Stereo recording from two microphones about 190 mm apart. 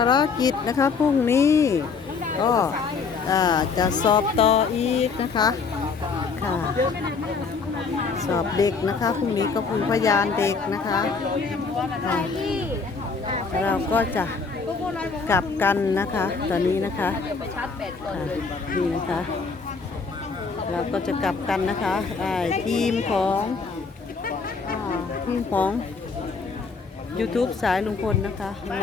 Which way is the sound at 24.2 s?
50° left (ahead or behind).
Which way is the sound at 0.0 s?
20° left (ahead or behind).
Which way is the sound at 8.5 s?
20° left (ahead or behind).